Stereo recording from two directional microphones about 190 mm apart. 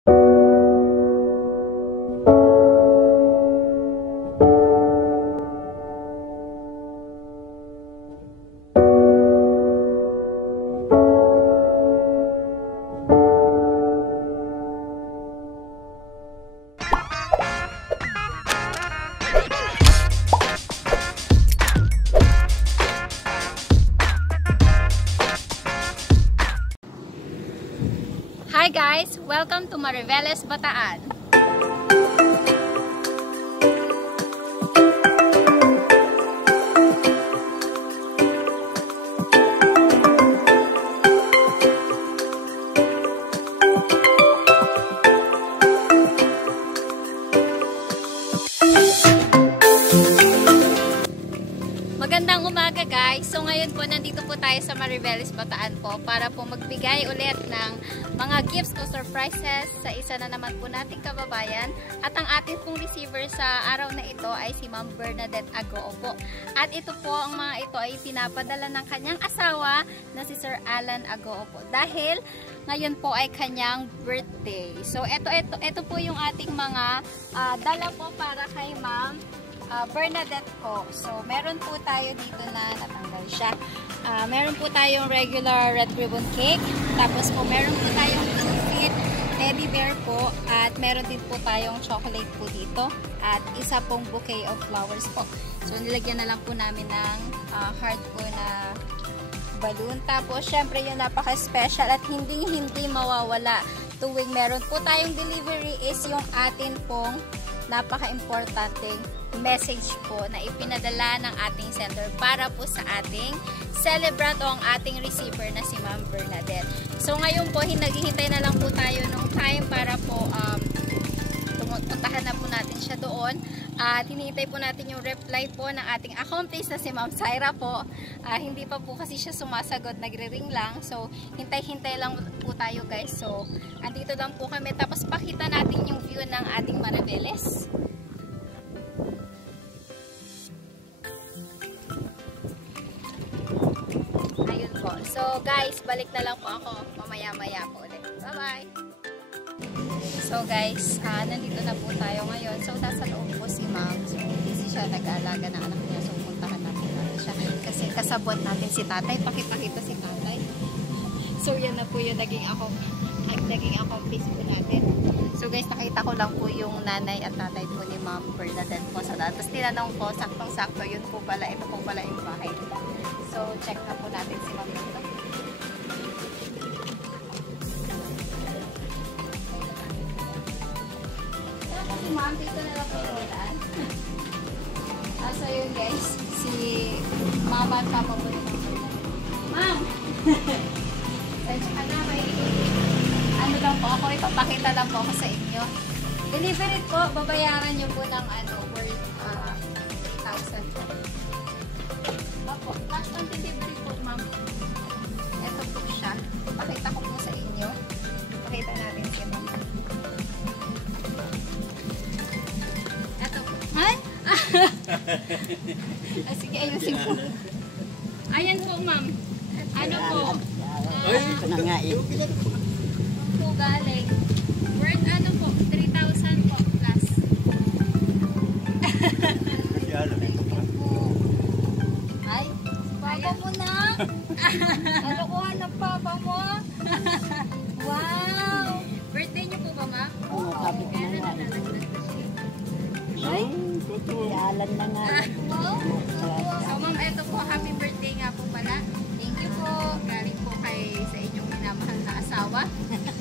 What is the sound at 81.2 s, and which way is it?
Speech, 10° right (ahead or behind).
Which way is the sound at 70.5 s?
10° left (ahead or behind).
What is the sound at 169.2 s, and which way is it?
Speech, centre (ahead or behind).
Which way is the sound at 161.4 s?
35° right (ahead or behind).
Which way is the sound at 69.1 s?
10° left (ahead or behind).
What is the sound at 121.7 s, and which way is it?
Speech, centre (ahead or behind).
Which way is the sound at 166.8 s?
Centre (ahead or behind).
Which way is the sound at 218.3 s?
55° right (ahead or behind).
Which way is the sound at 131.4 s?
Centre (ahead or behind).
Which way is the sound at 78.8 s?
10° left (ahead or behind).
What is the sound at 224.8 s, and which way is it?
Vehicle, 50° right (ahead or behind).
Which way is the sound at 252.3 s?
55° right (ahead or behind).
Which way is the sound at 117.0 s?
Centre (ahead or behind).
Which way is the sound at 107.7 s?
15° right (ahead or behind).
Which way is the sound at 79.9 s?
10° right (ahead or behind).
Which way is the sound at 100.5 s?
15° right (ahead or behind).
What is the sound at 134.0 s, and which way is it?
Speech, centre (ahead or behind).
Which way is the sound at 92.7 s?
35° right (ahead or behind).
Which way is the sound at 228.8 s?
50° right (ahead or behind).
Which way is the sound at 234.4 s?
50° right (ahead or behind).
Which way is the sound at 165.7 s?
15° right (ahead or behind).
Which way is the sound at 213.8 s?
45° left (ahead or behind).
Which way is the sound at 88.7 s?
45° right (ahead or behind).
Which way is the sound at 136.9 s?
25° right (ahead or behind).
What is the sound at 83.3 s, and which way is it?
A woman's voice, 30° right (ahead or behind).